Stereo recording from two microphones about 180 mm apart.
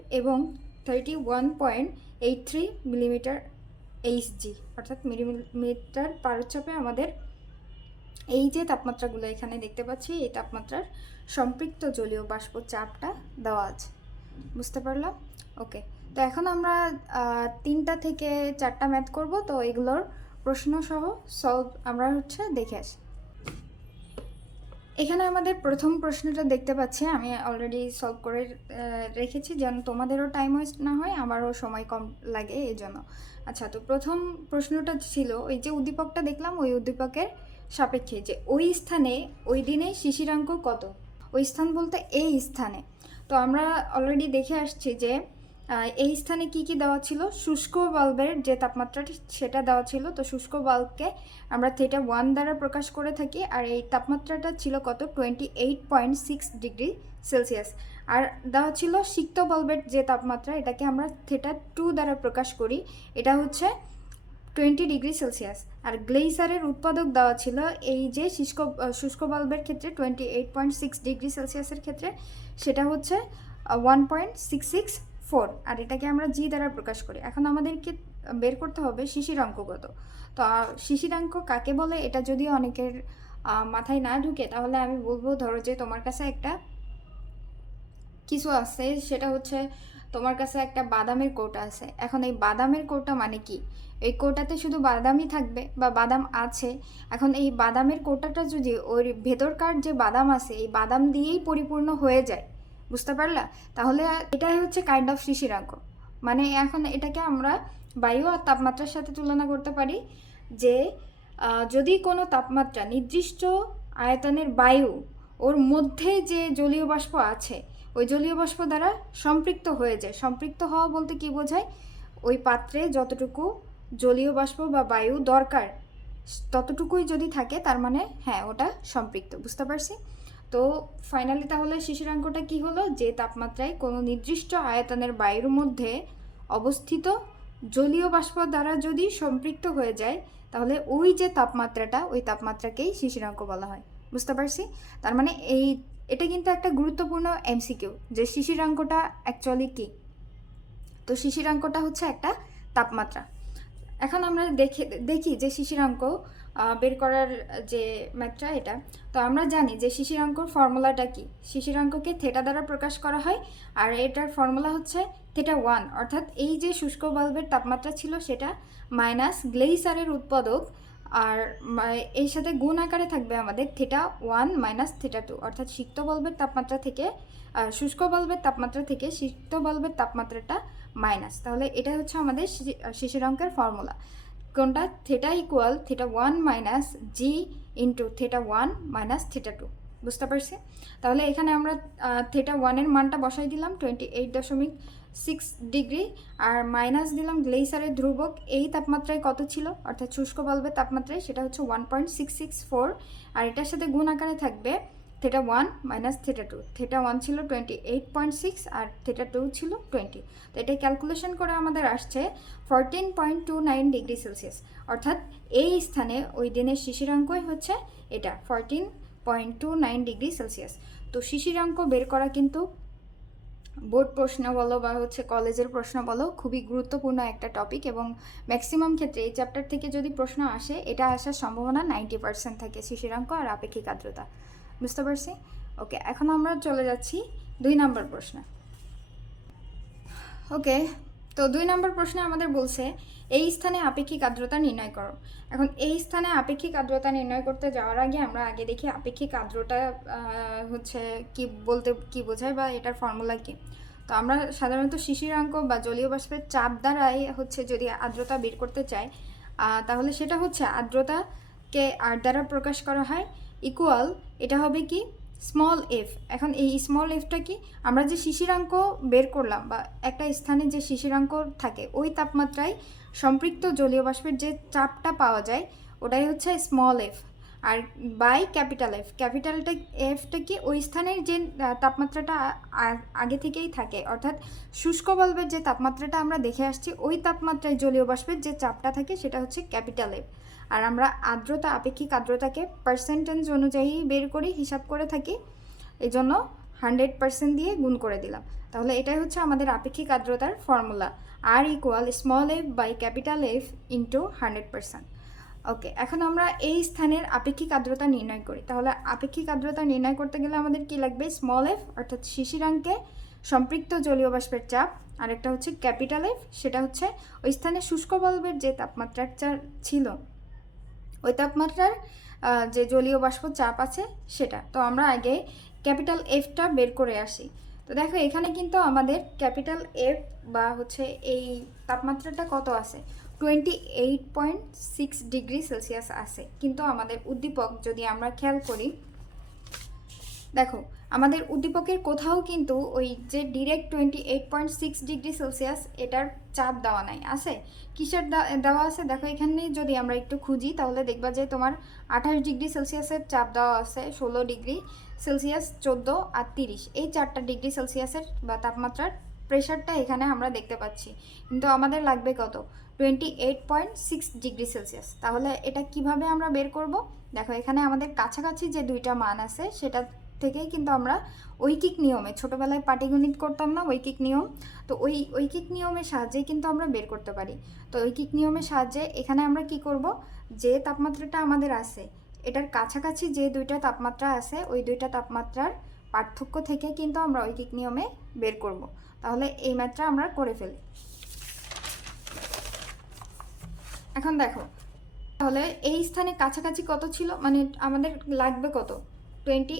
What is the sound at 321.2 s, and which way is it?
A woman's voice, 20° right (ahead or behind).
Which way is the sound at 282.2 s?
20° right (ahead or behind).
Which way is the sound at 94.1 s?
25° right (ahead or behind).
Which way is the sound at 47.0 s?
25° right (ahead or behind).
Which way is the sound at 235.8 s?
15° right (ahead or behind).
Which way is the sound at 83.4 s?
25° right (ahead or behind).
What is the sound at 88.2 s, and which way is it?
A woman's voice, 20° right (ahead or behind).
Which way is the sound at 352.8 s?
20° right (ahead or behind).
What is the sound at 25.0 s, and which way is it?
A woman's voice, 25° right (ahead or behind).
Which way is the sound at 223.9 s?
30° right (ahead or behind).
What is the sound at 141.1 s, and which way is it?
A woman's voice, 25° right (ahead or behind).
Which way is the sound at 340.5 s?
20° right (ahead or behind).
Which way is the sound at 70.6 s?
20° right (ahead or behind).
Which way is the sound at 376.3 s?
20° right (ahead or behind).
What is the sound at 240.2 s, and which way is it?
A woman's voice, 20° right (ahead or behind).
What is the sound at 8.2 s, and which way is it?
A woman's voice, 25° right (ahead or behind).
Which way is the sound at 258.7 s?
25° right (ahead or behind).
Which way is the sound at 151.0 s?
20° right (ahead or behind).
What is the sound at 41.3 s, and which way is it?
A woman's voice, 25° right (ahead or behind).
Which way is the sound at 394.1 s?
25° right (ahead or behind).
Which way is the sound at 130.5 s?
30° right (ahead or behind).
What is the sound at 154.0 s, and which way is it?
A woman's voice, 30° right (ahead or behind).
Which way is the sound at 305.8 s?
20° right (ahead or behind).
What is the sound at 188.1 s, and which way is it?
A woman's voice, 25° right (ahead or behind).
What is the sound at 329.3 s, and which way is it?
A woman's voice, 25° right (ahead or behind).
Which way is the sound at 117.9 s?
25° right (ahead or behind).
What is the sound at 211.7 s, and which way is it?
Speech, 25° right (ahead or behind).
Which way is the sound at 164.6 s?
25° right (ahead or behind).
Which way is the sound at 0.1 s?
20° right (ahead or behind).